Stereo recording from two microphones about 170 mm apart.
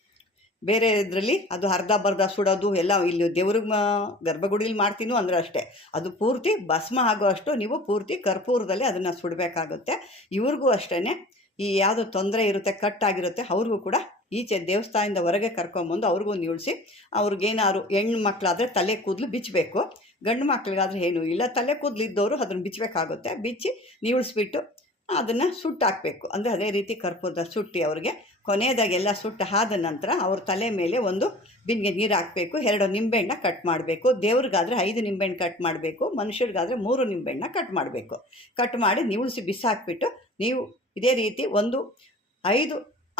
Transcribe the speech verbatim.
ಬೇರೆ ಇದರಲ್ಲಿ ಅದು ಅರ್ಧ ಬರ್ಧ ಸುಡೋದು ಎಲ್ಲ ಇಲ್ಲಿ ದೇವ್ರಿಗೆ ಗರ್ಭಗುಡಿಲಿ ಮಾಡ್ತೀನೋ ಅಂದರೆ ಅಷ್ಟೇ, ಅದು ಪೂರ್ತಿ ಭಸ್ಮ ಆಗೋ ಅಷ್ಟು ನೀವು ಪೂರ್ತಿ ಕರ್ಪೂರದಲ್ಲಿ ಅದನ್ನು ಸುಡಬೇಕಾಗುತ್ತೆ. ಇವ್ರಿಗೂ ಅಷ್ಟೇ ಈ ಯಾವುದೋ ತೊಂದರೆ ಇರುತ್ತೆ, ಕಟ್ಟಾಗಿರುತ್ತೆ, ಅವ್ರಿಗೂ ಕೂಡ ಈಚೆ ದೇವಸ್ಥಾನದಿಂದ ಹೊರಗೆ ಕರ್ಕೊಂಬಂದು ಅವ್ರಿಗೂ ನಿಲ್ಲಿಸಿ ಅವ್ರಿಗೇನಾದ್ರು ಹೆಣ್ಣು ಮಕ್ಕಳಾದರೆ ತಲೆ ಕೂದಲು ಬಿಚ್ಚಬೇಕು, ಗಂಡು ಮಕ್ಳಿಗಾದರೆ ಏನೂ ಇಲ್ಲ, ತಲೆ ಕೂದಲು ಇದ್ದವರು ಅದನ್ನು ಬಿಚ್ಚಬೇಕಾಗುತ್ತೆ. ಬಿಚ್ಚಿ ನಿಲ್ಲಿಸ್ಬಿಟ್ಟು ಅದನ್ನು ಸುಟ್ಟಾಕಬೇಕು. ಅಂದರೆ ಅದೇ ರೀತಿ ಕರ್ಪೂರದ ಸುಟ್ಟಿ ಅವ್ರಿಗೆ ಕೊನೆಯದಾಗೆಲ್ಲ ಸುಟ್ಟು ಆದ ನಂತರ ಅವ್ರ ತಲೆ ಮೇಲೆ ಒಂದು ಬಿಂದಿಗೆ ನೀರು ಹಾಕಬೇಕು, ಎರಡು ನಿಂಬೆಹಣ್ಣ ಕಟ್ ಮಾಡಬೇಕು. ದೇವ್ರಿಗಾದರೆ ಐದು ನಿಂಬೆಹಣ್ಣು ಕಟ್ ಮಾಡಬೇಕು, ಮನುಷ್ಯರಿಗಾದರೆ ಮೂರು ನಿಂಬೆಹಣ್ಣ ಕಟ್ ಮಾಡಬೇಕು. ಕಟ್ ಮಾಡಿ ನಿವುಳಿಸಿ ಬಿಸಾಕ್ಬಿಟ್ಟು ನೀವು ಇದೇ ರೀತಿ ಒಂದು ಐದು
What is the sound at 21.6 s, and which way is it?
A woman's voice, 35° left (ahead or behind).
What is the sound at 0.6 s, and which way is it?
Speech, 35° left (ahead or behind).